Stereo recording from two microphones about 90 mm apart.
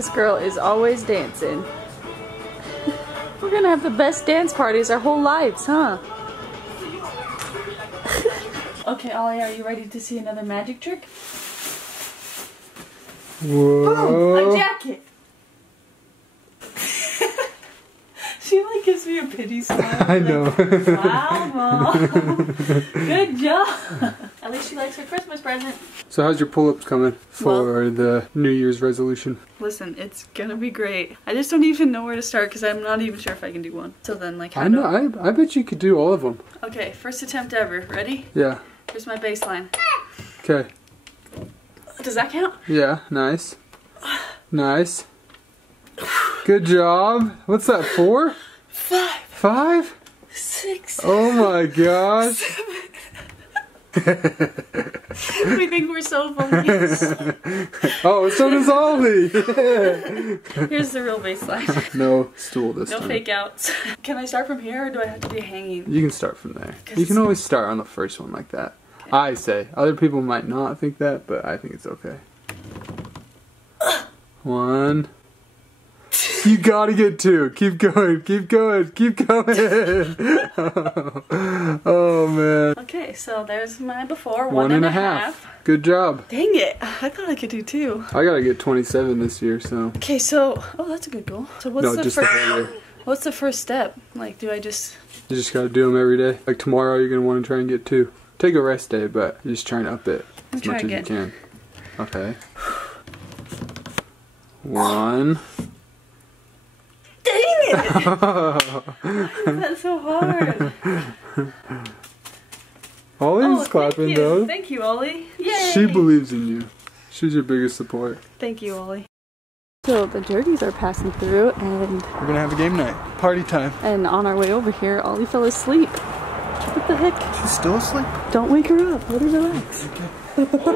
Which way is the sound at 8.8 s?
10° left (ahead or behind).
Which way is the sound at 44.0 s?
Centre (ahead or behind).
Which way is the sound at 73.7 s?
Centre (ahead or behind).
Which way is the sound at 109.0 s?
5° right (ahead or behind).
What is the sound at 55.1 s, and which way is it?
Speech, 5° left (ahead or behind).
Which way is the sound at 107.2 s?
5° left (ahead or behind).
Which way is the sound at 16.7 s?
20° left (ahead or behind).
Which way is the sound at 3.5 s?
5° right (ahead or behind).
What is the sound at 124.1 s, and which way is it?
Speech, 60° right (ahead or behind).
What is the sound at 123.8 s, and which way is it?
Speech, 40° right (ahead or behind).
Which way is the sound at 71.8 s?
5° right (ahead or behind).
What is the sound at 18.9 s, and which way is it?
Speech, 15° left (ahead or behind).